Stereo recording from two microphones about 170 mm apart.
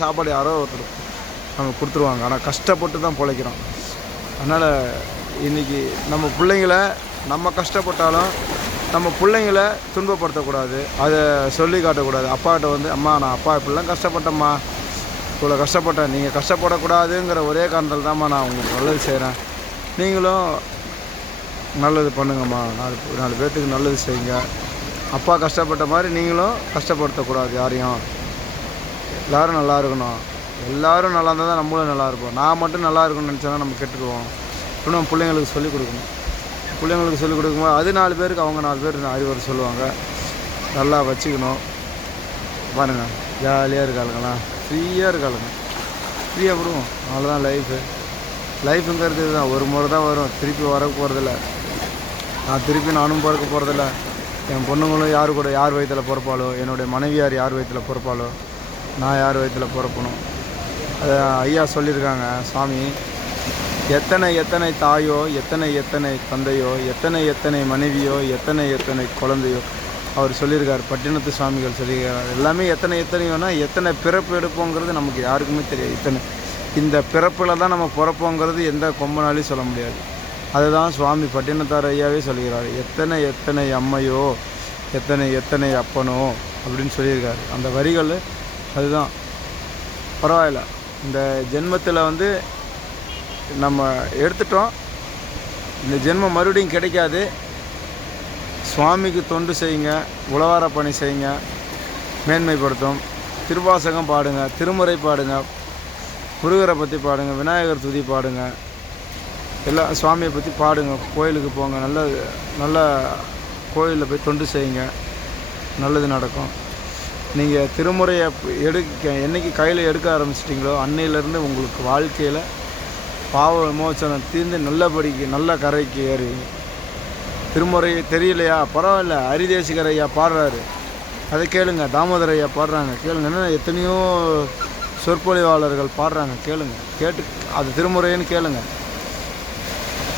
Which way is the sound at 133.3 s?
5° right (ahead or behind).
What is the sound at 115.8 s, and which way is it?
Speech, 5° left (ahead or behind).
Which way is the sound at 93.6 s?
5° left (ahead or behind).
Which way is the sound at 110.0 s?
5° left (ahead or behind).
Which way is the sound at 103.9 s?
5° left (ahead or behind).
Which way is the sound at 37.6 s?
Centre (ahead or behind).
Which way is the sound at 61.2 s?
10° left (ahead or behind).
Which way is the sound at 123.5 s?
5° left (ahead or behind).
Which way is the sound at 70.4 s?
5° left (ahead or behind).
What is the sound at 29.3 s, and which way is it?
Speech, 5° left (ahead or behind).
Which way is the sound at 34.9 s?
Centre (ahead or behind).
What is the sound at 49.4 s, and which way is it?
Speech, 10° left (ahead or behind).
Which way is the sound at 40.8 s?
10° left (ahead or behind).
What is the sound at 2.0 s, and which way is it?
Speech, 10° left (ahead or behind).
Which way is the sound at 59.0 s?
5° left (ahead or behind).